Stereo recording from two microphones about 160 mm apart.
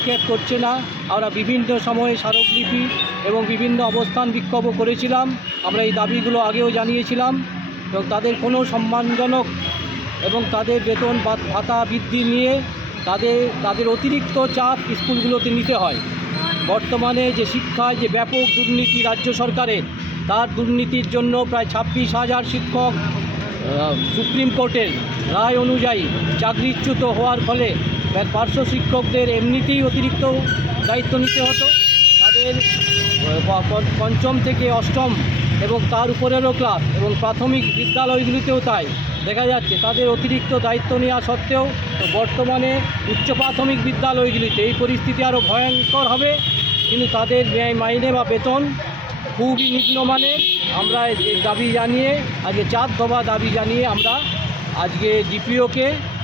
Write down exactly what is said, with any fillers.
ক্ষেপ করছে না। আমরা বিভিন্ন সময়ে স্মারকলিপি এবং বিভিন্ন অবস্থান বিক্ষোভও করেছিলাম। আমরা এই দাবিগুলো আগেও জানিয়েছিলাম এবং তাদের কোনো সম্মানজনক এবং তাদের বেতন ভাতা বৃদ্ধি নিয়ে তাদের তাদের অতিরিক্ত চাপ স্কুলগুলোতে নিতে হয়। বর্তমানে যে শিক্ষায় যে ব্যাপক দুর্নীতি রাজ্য সরকারের, তার দুর্নীতির জন্য প্রায় ছাব্বিশ হাজার শিক্ষক সুপ্রিম কোর্টের রায় অনুযায়ী চাকরিচ্যুত হওয়ার ফলে পার্শ্ব শিক্ষকদের এমনিতেই অতিরিক্ত দায়িত্ব নিতে হতো। তাদের পঞ্চম থেকে অষ্টম এবং তার উপরেরও ক্লাস এবং প্রাথমিক বিদ্যালয়গুলিতেও তাই দেখা যাচ্ছে তাদের অতিরিক্ত দায়িত্ব নেওয়া সত্ত্বেও বর্তমানে উচ্চ প্রাথমিক বিদ্যালয়গুলিতে এই পরিস্থিতি আরও ভয়ঙ্কর হবে। কিন্তু তাদের মাইনে বা বেতন খুবই নিম্নমানের। আমরা দাবি জানিয়ে আজকে চার দফা দাবি জানিয়ে আমরা আজকে ডিপিওকে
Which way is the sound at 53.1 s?
35° right (ahead or behind).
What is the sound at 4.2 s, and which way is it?
Speech, 40° right (ahead or behind).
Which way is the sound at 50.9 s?
35° right (ahead or behind).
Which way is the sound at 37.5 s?
35° right (ahead or behind).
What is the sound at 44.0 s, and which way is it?
Speech, 35° right (ahead or behind).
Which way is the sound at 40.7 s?
35° right (ahead or behind).